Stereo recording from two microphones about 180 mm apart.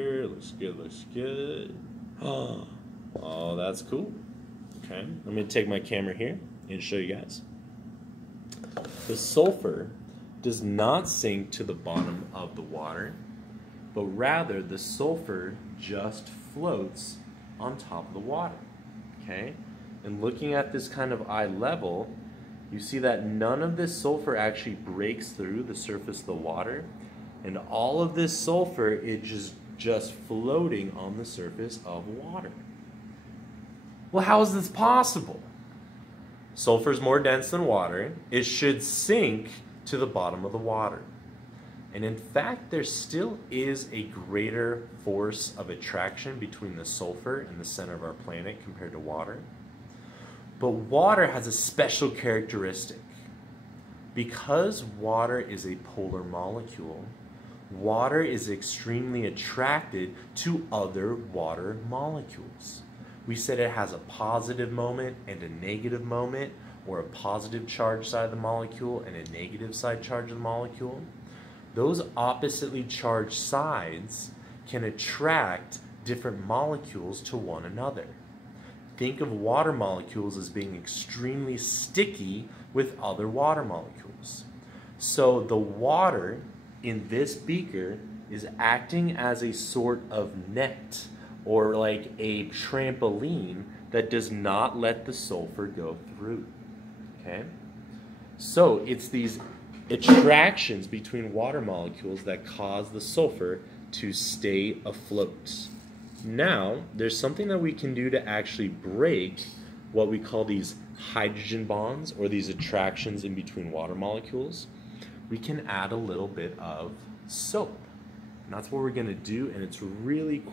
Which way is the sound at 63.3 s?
10° left (ahead or behind).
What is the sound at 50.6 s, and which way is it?
Speech, 10° left (ahead or behind).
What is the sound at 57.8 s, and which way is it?
Speech, 10° left (ahead or behind).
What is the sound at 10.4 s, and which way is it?
Speech, 15° left (ahead or behind).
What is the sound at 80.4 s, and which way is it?
Speech, 10° left (ahead or behind).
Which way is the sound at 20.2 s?
10° right (ahead or behind).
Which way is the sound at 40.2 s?
5° left (ahead or behind).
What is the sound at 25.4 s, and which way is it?
Speech, 10° right (ahead or behind).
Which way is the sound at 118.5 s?
10° right (ahead or behind).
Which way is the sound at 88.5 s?
20° right (ahead or behind).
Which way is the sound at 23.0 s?
10° right (ahead or behind).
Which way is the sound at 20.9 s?
25° right (ahead or behind).